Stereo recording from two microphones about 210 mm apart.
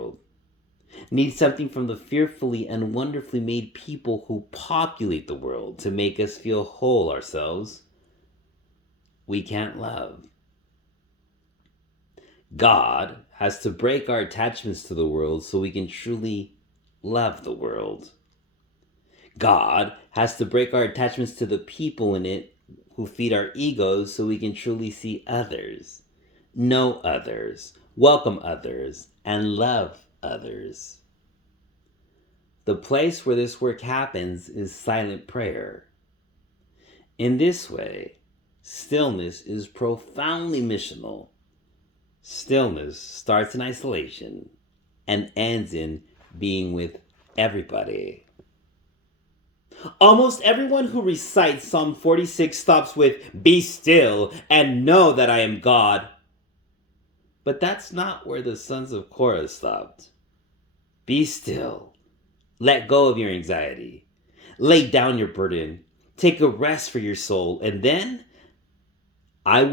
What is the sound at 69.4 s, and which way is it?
Speech, 30° left (ahead or behind).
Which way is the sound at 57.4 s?
30° left (ahead or behind).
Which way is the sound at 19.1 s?
30° left (ahead or behind).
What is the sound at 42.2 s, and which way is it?
Speech, 35° left (ahead or behind).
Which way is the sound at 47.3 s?
30° left (ahead or behind).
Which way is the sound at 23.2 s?
35° left (ahead or behind).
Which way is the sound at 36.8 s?
30° left (ahead or behind).